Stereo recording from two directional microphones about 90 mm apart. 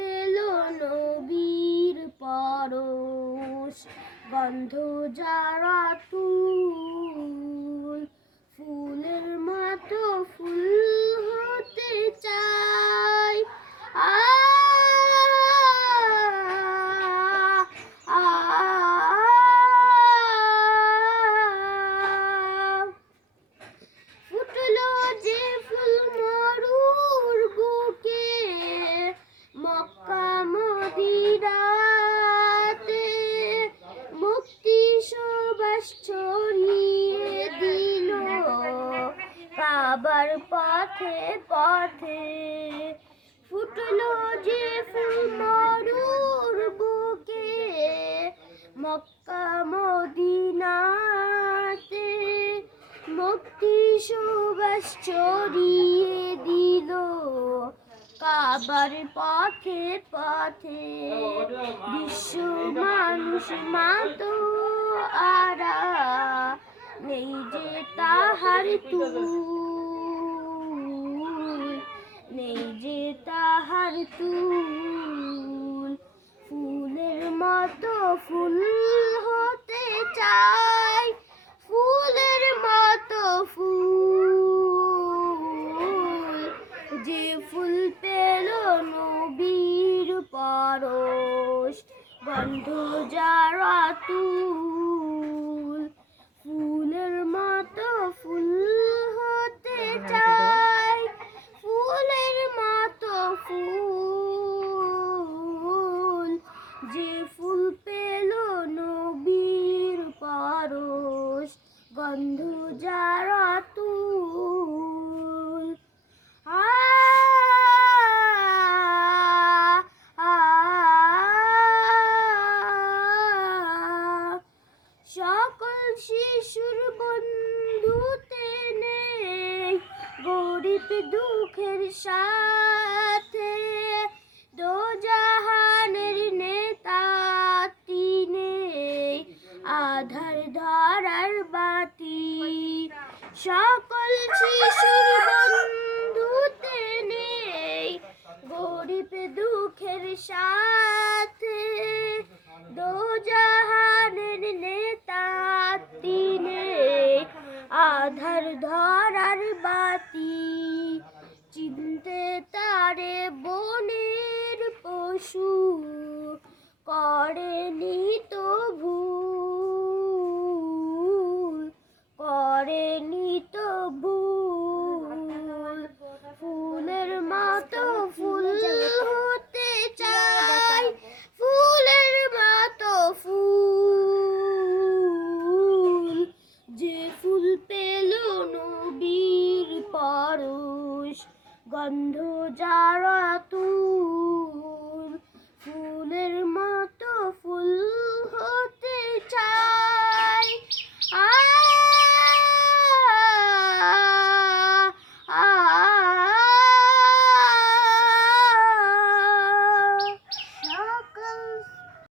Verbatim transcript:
এলো নবীর পরশ গন্ধ যারা তুল ফুলের মতো ফুল হতে চাই আ ফুটলো যে ফুল মরুর বুকে মক্কা মদিনাতে মুক্তি সুবাস ছড়িয়ে দিল কাবার পথে পথে ফুটলো যে ফুল মরুর বুকে মক্কা মদিনাতে মুক্তি সুবাস ছড়িয়ে দিল কাবার পথে পথে বিশ্ব মানুষ মাতো আরা নেই যে তাহার তুল নেই যে তাহার তুল ফুলের মতো ফুল হতে চাই ফুলের মতো ফুল যে ফুল পেল নবীর পরশ গন্ধ যারা তুল ফুলের মতো ফুল হতে চাই ফুলের মতো ফুল যে ফুল পেল নবীর পরশ গন্ধ যারা তুল আ সকল শিশুর বন্ধুতে নেই গরিব দুঃখের সাথে দোজাহানের নেতা তিনি আধার ধরার বাতি সকল শিশুর বন্ধুতে নেই গরিব দুঃখের সাথে দোজাহানের নেতা তিনি আধার ধরার বাতি চিনতে তারে বনের পশু করেনি তো ভুল করেনি তো ভুল ফুলের মতো ফুল হতে চাই ফুলের মতো ফুল যে ফুল পেল নবীর পরশ গন্ধ যারা তুল ফুলের মতো ফুল হতে চাই আ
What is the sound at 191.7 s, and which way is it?
Child singing, 15° left (ahead or behind).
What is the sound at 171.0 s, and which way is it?
Humming, 30° left (ahead or behind).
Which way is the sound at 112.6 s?
35° left (ahead or behind).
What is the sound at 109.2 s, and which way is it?
Female singing, 35° left (ahead or behind).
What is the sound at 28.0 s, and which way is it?
Child singing, 35° left (ahead or behind).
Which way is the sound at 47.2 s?
45° left (ahead or behind).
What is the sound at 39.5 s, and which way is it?
Child singing, 35° left (ahead or behind).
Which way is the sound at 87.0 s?
35° left (ahead or behind).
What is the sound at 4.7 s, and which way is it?
Child singing, 45° left (ahead or behind).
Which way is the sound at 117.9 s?
35° left (ahead or behind).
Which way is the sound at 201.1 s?
35° left (ahead or behind).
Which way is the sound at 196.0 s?
35° left (ahead or behind).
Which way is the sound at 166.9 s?
35° left (ahead or behind).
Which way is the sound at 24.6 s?
30° left (ahead or behind).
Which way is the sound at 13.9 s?
50° left (ahead or behind).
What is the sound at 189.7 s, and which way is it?
Female singing, 50° left (ahead or behind).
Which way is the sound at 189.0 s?
90° left.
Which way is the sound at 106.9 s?
35° left (ahead or behind).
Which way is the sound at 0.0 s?
50° left (ahead or behind).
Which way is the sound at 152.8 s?
35° left (ahead or behind).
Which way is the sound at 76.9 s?
30° left (ahead or behind).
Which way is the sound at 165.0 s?
35° left (ahead or behind).